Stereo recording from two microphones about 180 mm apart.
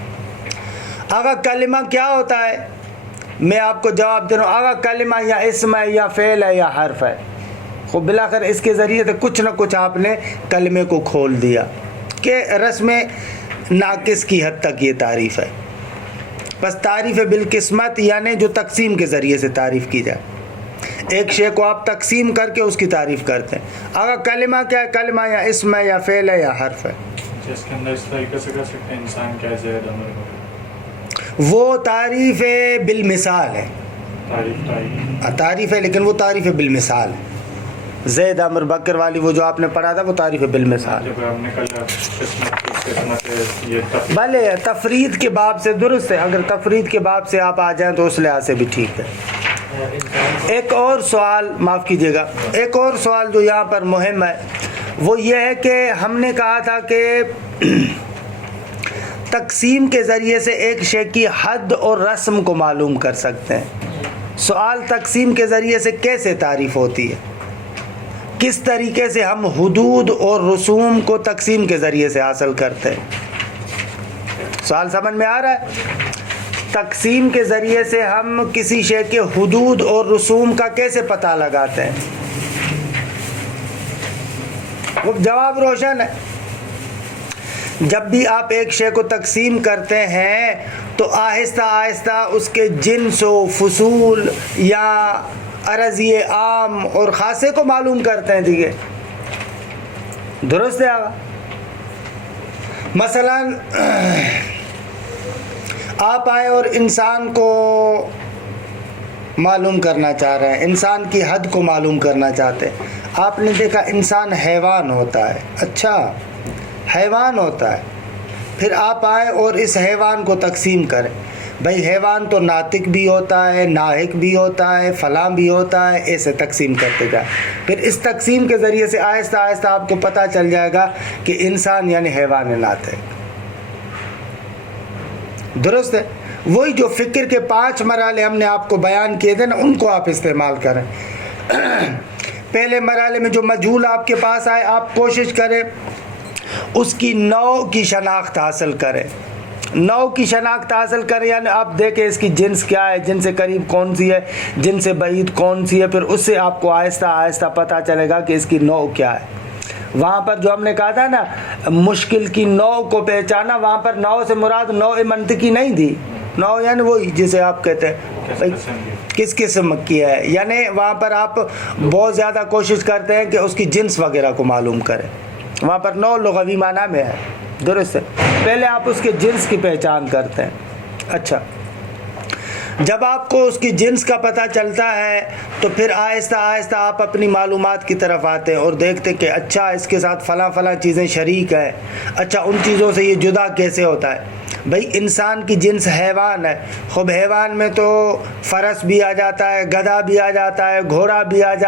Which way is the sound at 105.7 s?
60° right (ahead or behind).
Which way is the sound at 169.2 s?
65° right (ahead or behind).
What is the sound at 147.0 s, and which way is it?
A man's voice, 60° right (ahead or behind).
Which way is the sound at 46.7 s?
60° right (ahead or behind).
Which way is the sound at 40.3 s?
50° right (ahead or behind).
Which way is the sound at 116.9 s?
50° right (ahead or behind).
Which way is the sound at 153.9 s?
55° right (ahead or behind).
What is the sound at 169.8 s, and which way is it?
A woman's voice, 65° right (ahead or behind).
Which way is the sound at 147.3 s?
40° right (ahead or behind).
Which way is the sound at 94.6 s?
65° right (ahead or behind).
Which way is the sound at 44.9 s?
55° right (ahead or behind).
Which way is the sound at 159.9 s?
35° right (ahead or behind).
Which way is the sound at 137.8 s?
65° right (ahead or behind).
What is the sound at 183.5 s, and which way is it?
Speech, 70° right (ahead or behind).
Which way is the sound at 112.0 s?
50° right (ahead or behind).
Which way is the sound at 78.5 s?
65° right (ahead or behind).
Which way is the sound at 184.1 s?
45° right (ahead or behind).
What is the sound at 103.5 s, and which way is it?
A man's voice, 50° right (ahead or behind).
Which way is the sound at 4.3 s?
60° right (ahead or behind).